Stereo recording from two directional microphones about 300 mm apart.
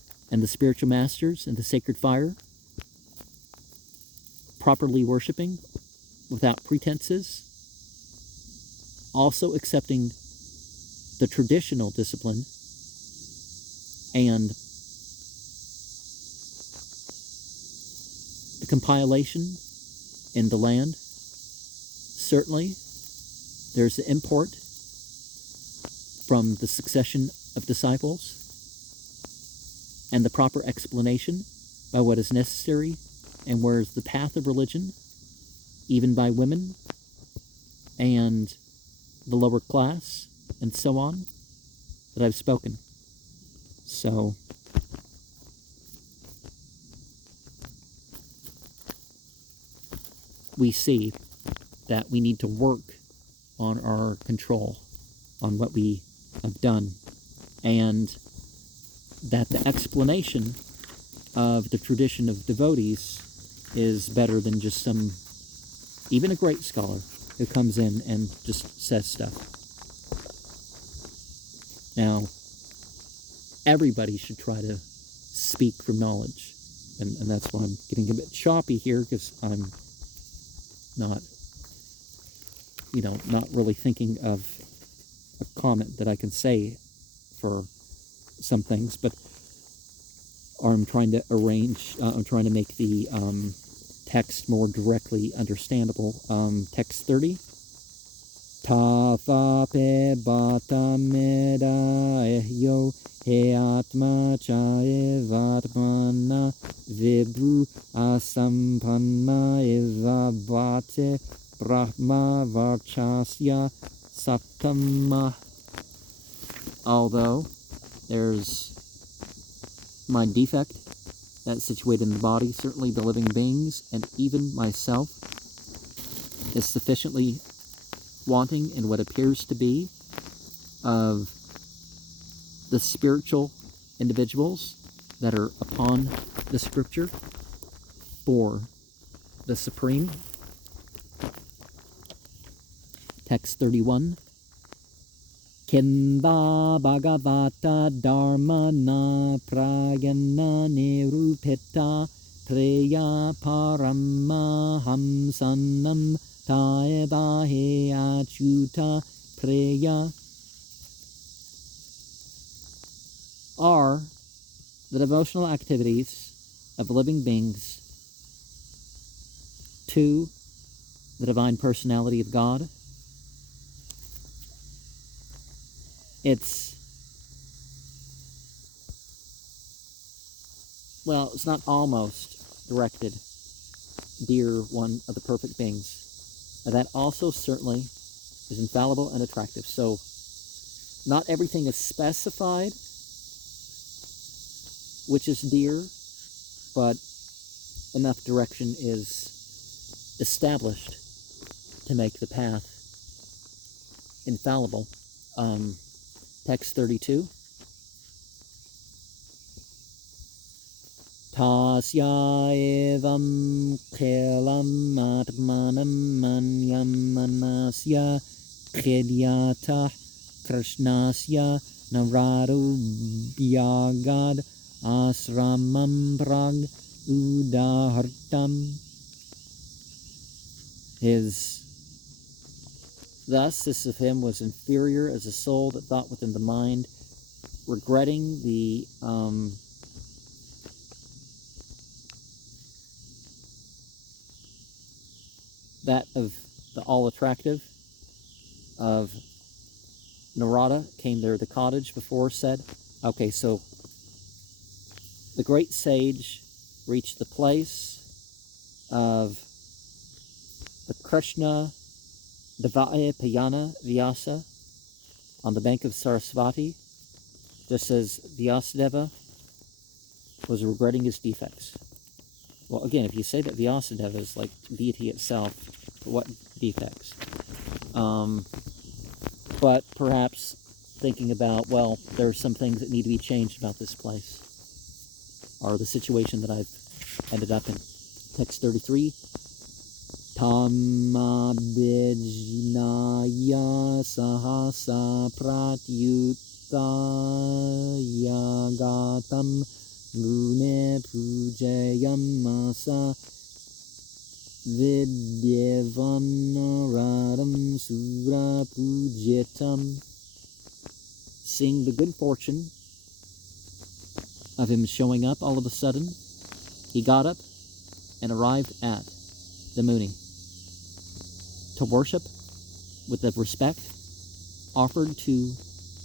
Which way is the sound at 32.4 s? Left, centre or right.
Right.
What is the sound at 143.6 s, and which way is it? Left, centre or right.
Mantra, right.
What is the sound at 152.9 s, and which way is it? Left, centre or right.
Mantra, right.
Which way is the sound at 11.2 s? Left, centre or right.
Right.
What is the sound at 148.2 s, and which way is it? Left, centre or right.
Mantra, right.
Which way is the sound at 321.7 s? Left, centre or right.
Centre.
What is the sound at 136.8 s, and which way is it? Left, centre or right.
Speech, right.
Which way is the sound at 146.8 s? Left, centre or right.
Right.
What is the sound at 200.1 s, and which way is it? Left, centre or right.
Speech, right.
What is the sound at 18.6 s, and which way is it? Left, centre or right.
Speech, right.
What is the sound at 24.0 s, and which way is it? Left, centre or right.
Speech, right.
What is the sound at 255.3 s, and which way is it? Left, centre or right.
Speech, centre.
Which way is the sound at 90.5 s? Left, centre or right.
Right.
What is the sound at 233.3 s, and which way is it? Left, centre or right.
Speech, right.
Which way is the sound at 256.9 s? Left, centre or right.
Centre.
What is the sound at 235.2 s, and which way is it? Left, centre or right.
Speech, right.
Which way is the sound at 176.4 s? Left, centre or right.
Right.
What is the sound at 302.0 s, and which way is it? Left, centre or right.
Mantra, centre.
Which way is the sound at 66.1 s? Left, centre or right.
Right.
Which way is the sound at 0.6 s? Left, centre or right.
Right.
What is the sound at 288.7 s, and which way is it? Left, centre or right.
Cricket, centre.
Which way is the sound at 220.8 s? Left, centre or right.
Right.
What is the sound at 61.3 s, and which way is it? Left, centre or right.
Speech, right.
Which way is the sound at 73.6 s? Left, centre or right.
Right.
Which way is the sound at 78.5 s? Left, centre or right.
Right.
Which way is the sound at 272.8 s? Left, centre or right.
Centre.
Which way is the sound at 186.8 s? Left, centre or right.
Right.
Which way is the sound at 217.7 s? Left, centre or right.
Right.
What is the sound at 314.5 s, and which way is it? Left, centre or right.
Cricket, centre.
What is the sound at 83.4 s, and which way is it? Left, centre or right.
Speech, right.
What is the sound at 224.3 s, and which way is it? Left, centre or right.
Cricket, right.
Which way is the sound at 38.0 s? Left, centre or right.
Centre.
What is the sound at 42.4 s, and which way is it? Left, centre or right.
Speech, centre.